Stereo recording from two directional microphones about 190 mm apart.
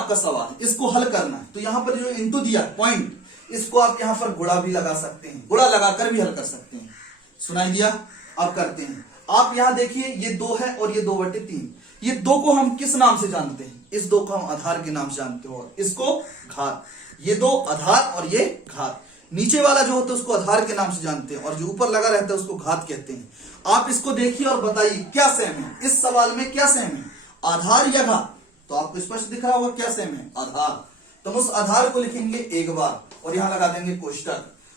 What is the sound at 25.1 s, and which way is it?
Speech, 15° left (ahead or behind).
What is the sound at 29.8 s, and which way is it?
A man's voice, 20° left (ahead or behind).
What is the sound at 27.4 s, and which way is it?
A man's voice, 20° left (ahead or behind).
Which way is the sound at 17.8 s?
5° right (ahead or behind).